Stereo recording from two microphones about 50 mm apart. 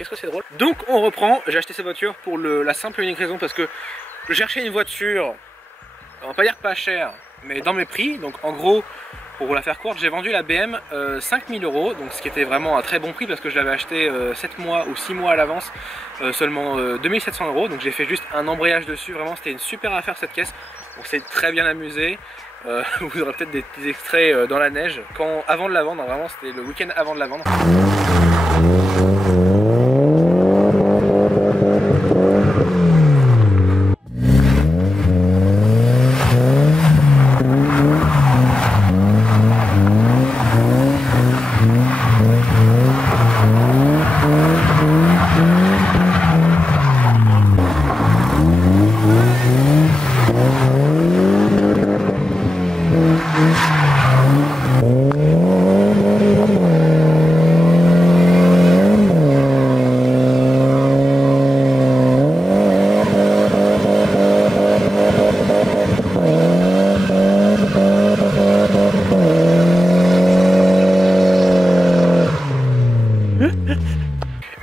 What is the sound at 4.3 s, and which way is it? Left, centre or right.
Speech, centre.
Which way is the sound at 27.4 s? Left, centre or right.
Centre.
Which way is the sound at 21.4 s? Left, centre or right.
Centre.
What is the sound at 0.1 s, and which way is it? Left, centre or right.
Speech, centre.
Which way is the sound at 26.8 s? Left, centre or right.
Left.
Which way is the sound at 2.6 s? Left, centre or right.
Centre.